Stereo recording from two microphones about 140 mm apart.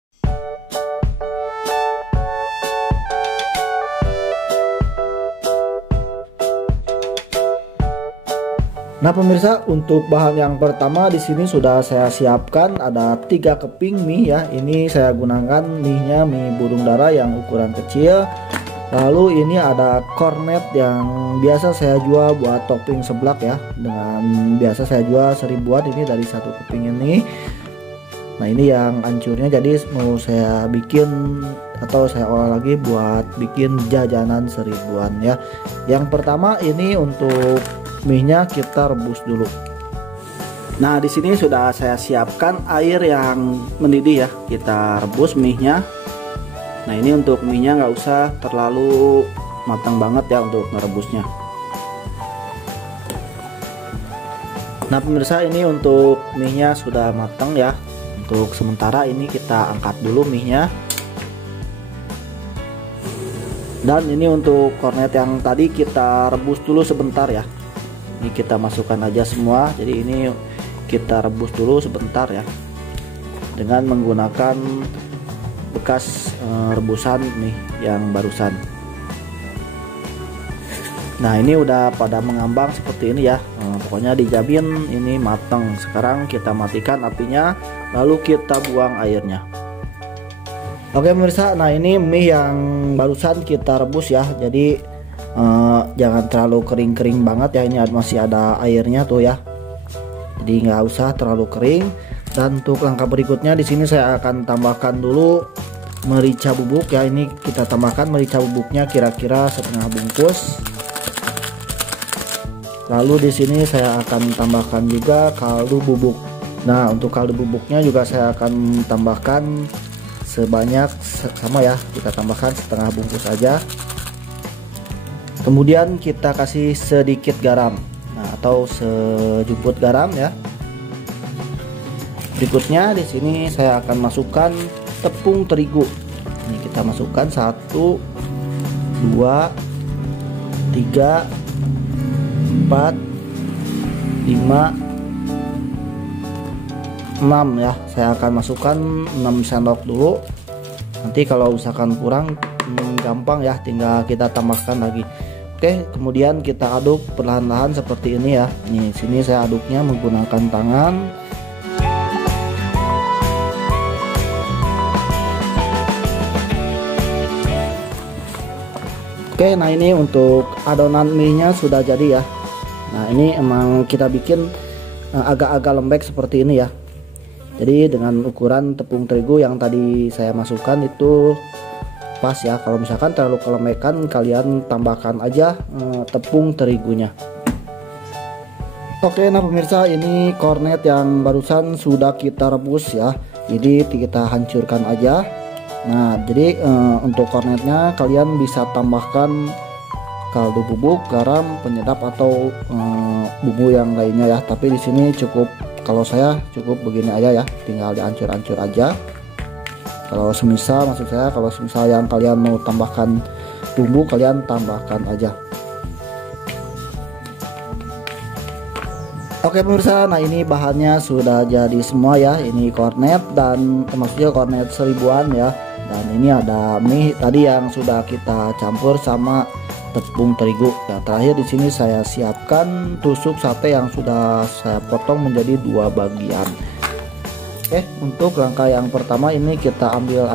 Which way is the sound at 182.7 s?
45° right (ahead or behind).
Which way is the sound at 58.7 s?
75° right (ahead or behind).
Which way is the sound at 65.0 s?
60° right (ahead or behind).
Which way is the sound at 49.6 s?
65° right (ahead or behind).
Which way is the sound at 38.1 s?
55° right (ahead or behind).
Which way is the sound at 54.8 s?
80° right.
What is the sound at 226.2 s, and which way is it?
Speech, 45° right (ahead or behind).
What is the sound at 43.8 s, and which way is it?
Speech, 50° right (ahead or behind).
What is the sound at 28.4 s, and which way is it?
Speech, 55° right (ahead or behind).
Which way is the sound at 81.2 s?
75° right (ahead or behind).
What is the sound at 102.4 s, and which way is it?
Speech, 85° right.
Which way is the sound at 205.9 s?
45° right (ahead or behind).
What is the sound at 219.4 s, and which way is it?
Music, 60° right (ahead or behind).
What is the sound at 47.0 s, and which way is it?
Speech, 55° right (ahead or behind).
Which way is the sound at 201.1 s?
50° right (ahead or behind).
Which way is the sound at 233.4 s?
50° right (ahead or behind).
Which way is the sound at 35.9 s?
55° right (ahead or behind).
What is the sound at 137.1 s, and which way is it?
Speech, 50° right (ahead or behind).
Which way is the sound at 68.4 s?
60° right (ahead or behind).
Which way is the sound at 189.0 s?
60° right (ahead or behind).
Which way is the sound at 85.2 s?
90° right.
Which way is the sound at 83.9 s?
70° right (ahead or behind).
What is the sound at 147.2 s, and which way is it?
Speech, 45° right (ahead or behind).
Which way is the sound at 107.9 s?
75° right (ahead or behind).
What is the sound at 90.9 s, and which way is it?
Speech, 65° right (ahead or behind).